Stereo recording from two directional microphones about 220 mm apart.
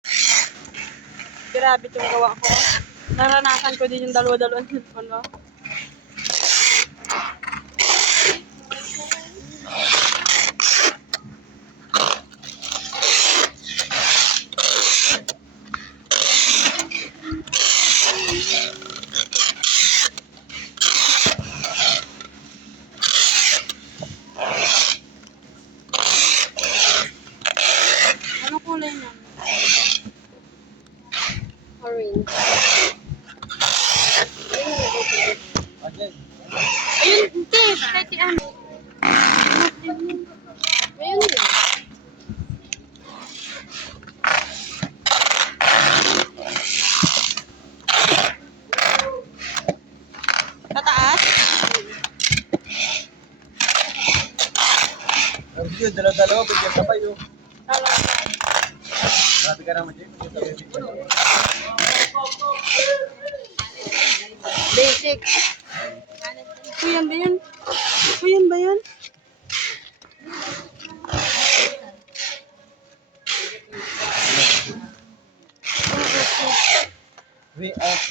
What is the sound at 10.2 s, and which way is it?
Printer, 25° right (ahead or behind).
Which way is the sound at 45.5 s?
35° left (ahead or behind).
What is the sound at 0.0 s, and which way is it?
Dog, 30° right (ahead or behind).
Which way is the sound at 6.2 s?
25° right (ahead or behind).